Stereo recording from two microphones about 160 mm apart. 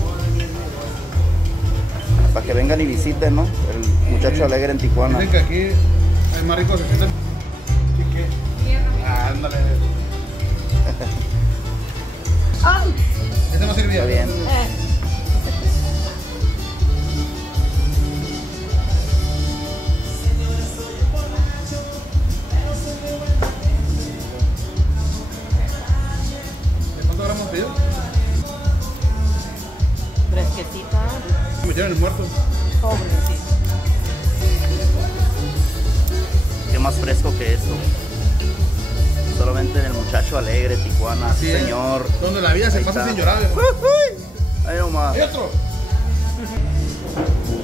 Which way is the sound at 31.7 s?
70° right (ahead or behind).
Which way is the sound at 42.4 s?
70° right (ahead or behind).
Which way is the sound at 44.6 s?
10° right (ahead or behind).